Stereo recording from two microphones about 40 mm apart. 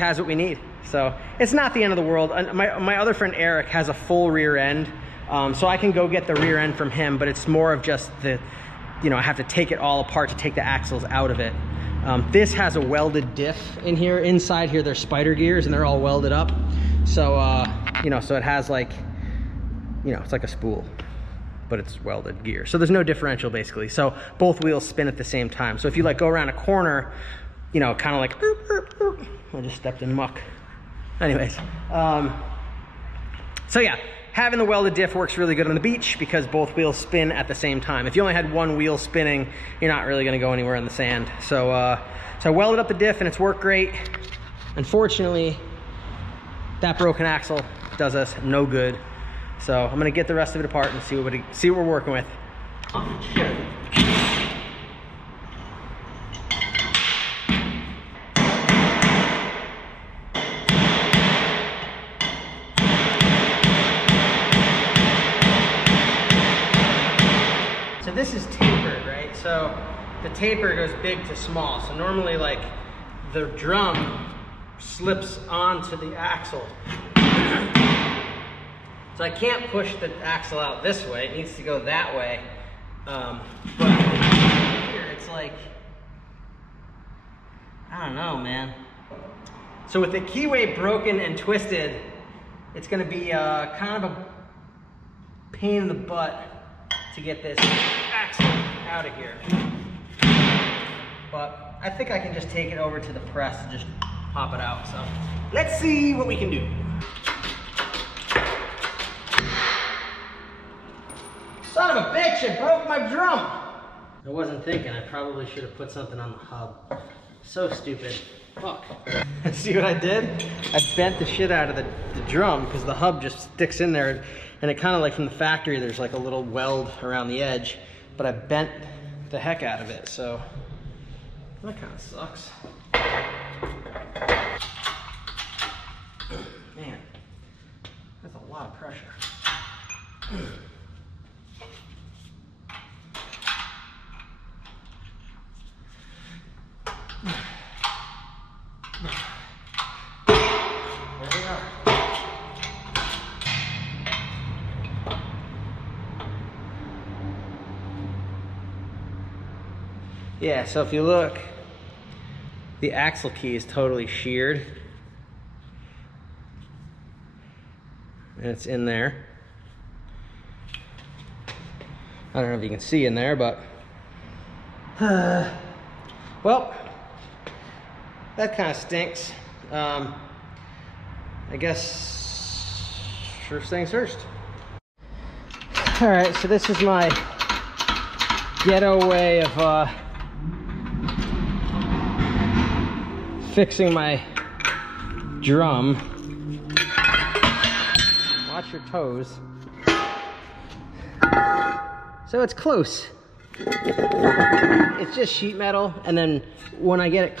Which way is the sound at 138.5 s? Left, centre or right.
Left.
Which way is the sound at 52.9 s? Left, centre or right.
Left.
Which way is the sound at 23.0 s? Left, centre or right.
Left.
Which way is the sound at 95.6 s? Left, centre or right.
Left.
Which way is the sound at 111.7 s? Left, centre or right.
Left.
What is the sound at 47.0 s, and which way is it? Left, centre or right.
Speech, left.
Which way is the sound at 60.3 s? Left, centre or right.
Left.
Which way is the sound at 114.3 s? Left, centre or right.
Left.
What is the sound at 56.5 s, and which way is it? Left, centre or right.
Wood block, left.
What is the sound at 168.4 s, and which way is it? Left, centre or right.
Speech, left.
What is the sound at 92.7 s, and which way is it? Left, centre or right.
Speech, left.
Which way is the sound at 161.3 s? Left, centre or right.
Left.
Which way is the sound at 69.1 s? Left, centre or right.
Left.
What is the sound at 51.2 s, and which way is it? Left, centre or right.
Speech, left.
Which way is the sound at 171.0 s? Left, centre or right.
Left.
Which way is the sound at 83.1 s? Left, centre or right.
Left.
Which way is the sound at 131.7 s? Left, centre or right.
Left.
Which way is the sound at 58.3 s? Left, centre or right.
Left.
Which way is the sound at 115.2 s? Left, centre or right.
Left.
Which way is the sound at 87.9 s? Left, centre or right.
Left.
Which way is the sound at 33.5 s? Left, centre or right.
Left.